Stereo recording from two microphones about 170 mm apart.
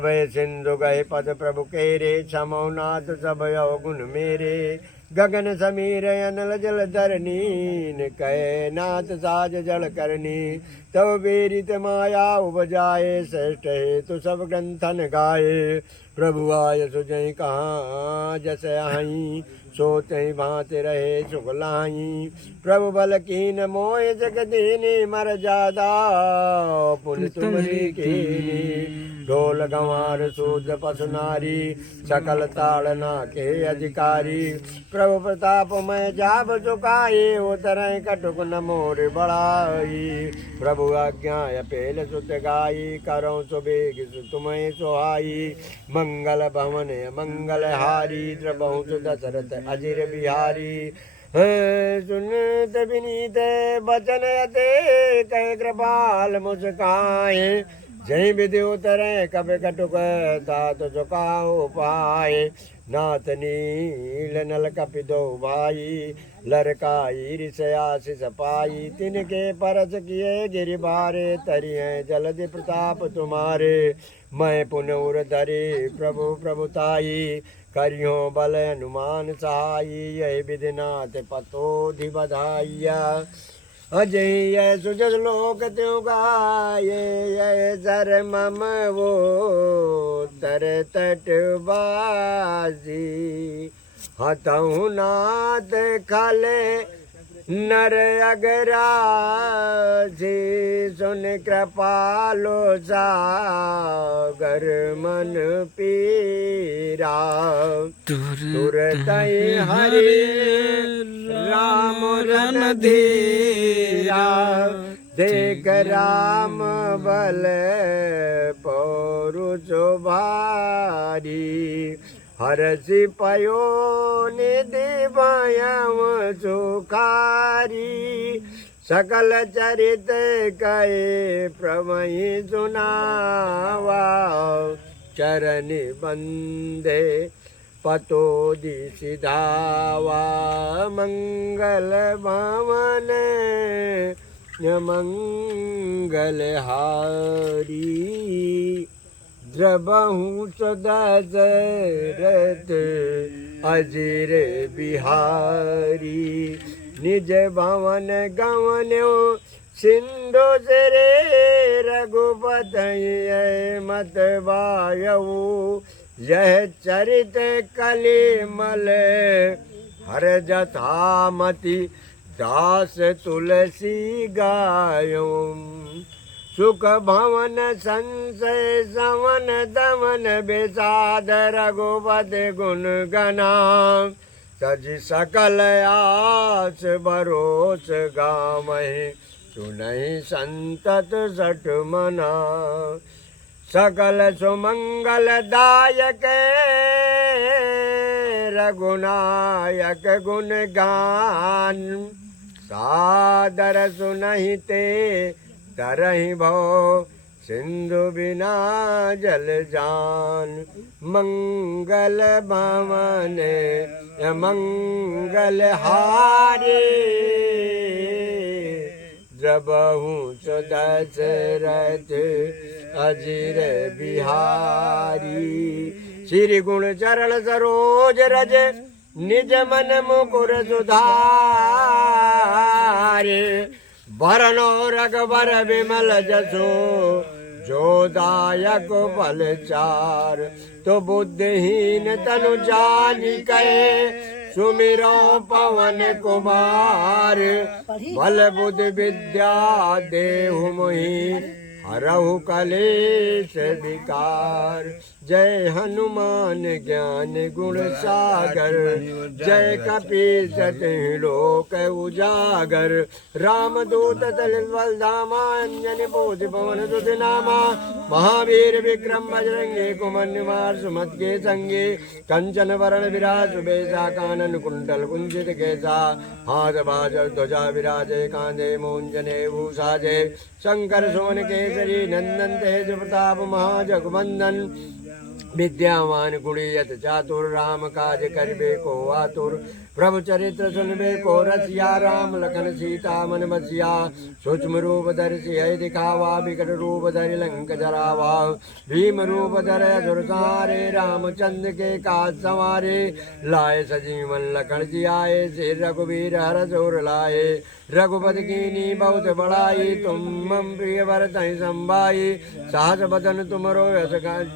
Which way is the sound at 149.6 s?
30° right (ahead or behind).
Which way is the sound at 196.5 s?
15° right (ahead or behind).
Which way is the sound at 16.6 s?
20° right (ahead or behind).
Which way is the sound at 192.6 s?
35° right (ahead or behind).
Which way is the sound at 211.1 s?
40° right (ahead or behind).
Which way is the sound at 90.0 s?
15° right (ahead or behind).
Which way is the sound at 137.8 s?
15° right (ahead or behind).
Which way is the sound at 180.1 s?
15° right (ahead or behind).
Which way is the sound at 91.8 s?
10° right (ahead or behind).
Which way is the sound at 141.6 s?
20° right (ahead or behind).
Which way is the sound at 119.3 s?
25° right (ahead or behind).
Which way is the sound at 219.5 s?
40° right (ahead or behind).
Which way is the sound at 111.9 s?
5° right (ahead or behind).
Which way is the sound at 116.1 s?
30° right (ahead or behind).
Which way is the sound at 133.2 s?
15° right (ahead or behind).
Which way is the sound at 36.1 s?
20° right (ahead or behind).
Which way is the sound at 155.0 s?
15° right (ahead or behind).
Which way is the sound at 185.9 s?
10° right (ahead or behind).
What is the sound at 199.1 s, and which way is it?
Mantra, 15° right (ahead or behind).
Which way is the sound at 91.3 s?
25° right (ahead or behind).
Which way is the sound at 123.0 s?
20° right (ahead or behind).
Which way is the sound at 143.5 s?
20° right (ahead or behind).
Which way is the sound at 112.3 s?
5° right (ahead or behind).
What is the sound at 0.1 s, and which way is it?
Speech, 10° right (ahead or behind).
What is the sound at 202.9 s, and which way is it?
Speech, 10° right (ahead or behind).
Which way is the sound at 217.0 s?
15° right (ahead or behind).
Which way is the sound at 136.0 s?
15° right (ahead or behind).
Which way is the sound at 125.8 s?
10° right (ahead or behind).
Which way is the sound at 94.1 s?
15° right (ahead or behind).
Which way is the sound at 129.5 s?
30° right (ahead or behind).